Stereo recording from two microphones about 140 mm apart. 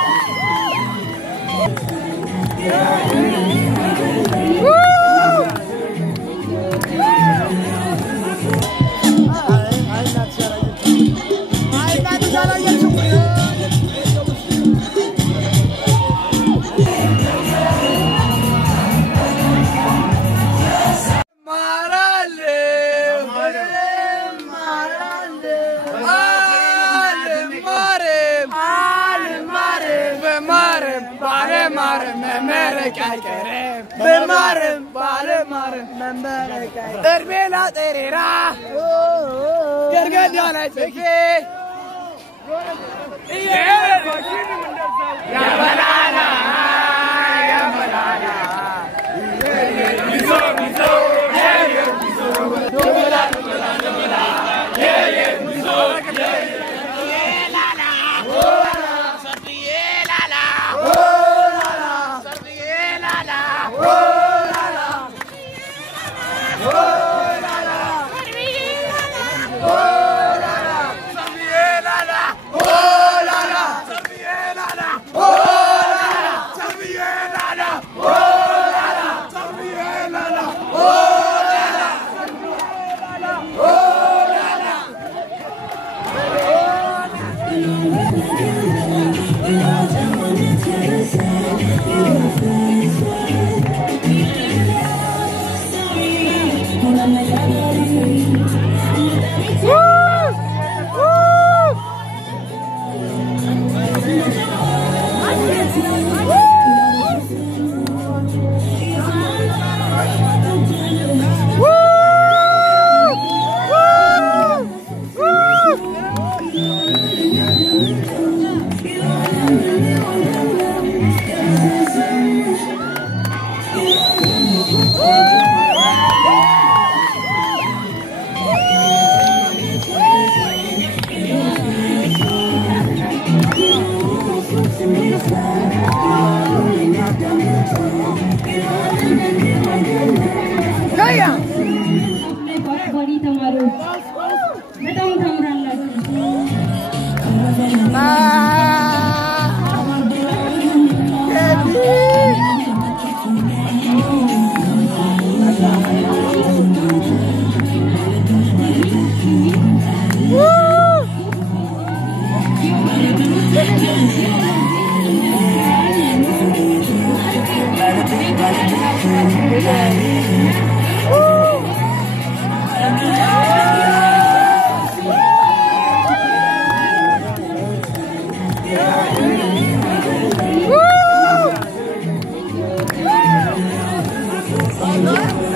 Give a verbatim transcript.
Bemarım, bağırmarım, memberek Erbela terira Gergel yana çeki Ya banana Ya banana Bizo, bizo Yeah, yeah, bizo Dobula, dobula, dobula Yeah, yeah, bizo Yeah, yeah La la Oh la Sardiye la la Oh la la Sardiye la la Oh la la Oh la la Sardiye la la Oh la la Sardiye la la Oh la la Sardiye la la Oh la la Sardiye la la Oh la la Sardiye la la Oh la la Oh la la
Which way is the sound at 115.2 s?
5° right (ahead or behind).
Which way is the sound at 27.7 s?
5° right (ahead or behind).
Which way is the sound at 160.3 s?
20° left (ahead or behind).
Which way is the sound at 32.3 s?
5° right (ahead or behind).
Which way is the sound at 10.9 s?
35° right (ahead or behind).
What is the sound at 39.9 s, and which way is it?
Speech, 50° left (ahead or behind).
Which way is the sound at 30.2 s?
10° right (ahead or behind).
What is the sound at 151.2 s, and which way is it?
Music, 20° left (ahead or behind).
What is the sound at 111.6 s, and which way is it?
Music, 15° left (ahead or behind).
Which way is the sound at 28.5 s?
10° left (ahead or behind).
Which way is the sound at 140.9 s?
10° left (ahead or behind).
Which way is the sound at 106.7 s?
35° left (ahead or behind).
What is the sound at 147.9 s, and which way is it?
Music, 10° left (ahead or behind).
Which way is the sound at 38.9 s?
30° right (ahead or behind).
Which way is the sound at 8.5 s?
25° right (ahead or behind).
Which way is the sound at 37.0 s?
15° right (ahead or behind).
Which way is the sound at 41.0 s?
5° right (ahead or behind).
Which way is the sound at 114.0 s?
Centre (ahead or behind).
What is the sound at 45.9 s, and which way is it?
Battle cry, 15° left (ahead or behind).